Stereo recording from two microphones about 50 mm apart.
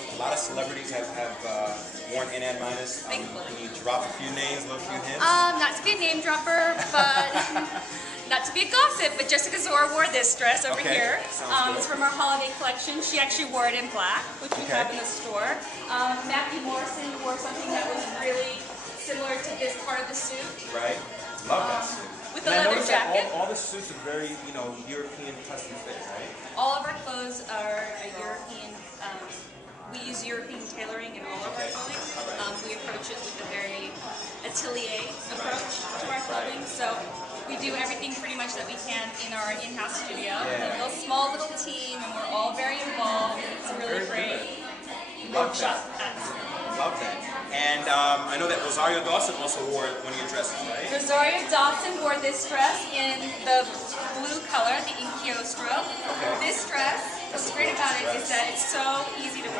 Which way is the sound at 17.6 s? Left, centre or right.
Centre.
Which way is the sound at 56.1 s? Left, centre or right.
Centre.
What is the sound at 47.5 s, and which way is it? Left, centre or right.
A man's voice, centre.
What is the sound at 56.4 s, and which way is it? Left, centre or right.
A man's voice, centre.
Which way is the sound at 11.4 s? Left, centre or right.
Right.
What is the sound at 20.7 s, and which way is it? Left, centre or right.
Music, centre.